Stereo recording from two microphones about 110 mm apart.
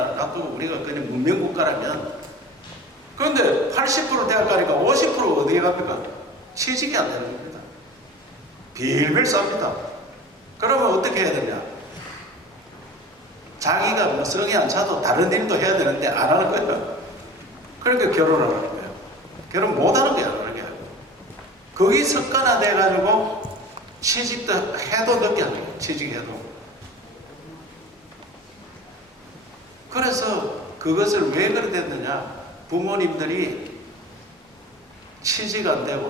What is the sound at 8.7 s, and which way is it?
Speech, 30° right (ahead or behind).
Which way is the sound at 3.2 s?
30° right (ahead or behind).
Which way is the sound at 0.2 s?
30° right (ahead or behind).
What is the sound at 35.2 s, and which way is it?
A man's voice, 30° right (ahead or behind).